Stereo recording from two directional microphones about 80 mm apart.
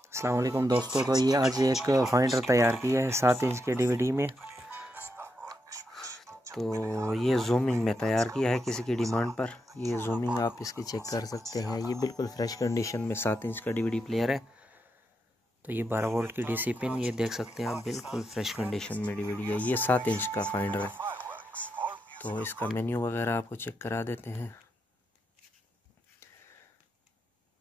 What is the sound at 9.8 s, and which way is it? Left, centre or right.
Speech, left.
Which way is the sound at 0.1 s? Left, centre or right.
Right.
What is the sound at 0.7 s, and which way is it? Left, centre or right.
Speech, right.